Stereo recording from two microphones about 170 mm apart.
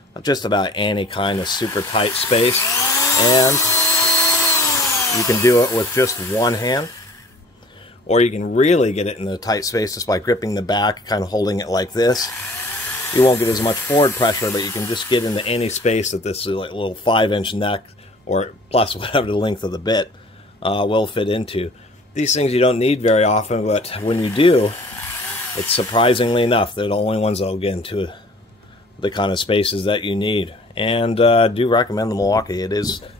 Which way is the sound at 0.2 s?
25° left (ahead or behind).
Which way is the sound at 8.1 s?
40° left (ahead or behind).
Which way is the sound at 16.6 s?
30° left (ahead or behind).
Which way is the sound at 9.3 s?
20° left (ahead or behind).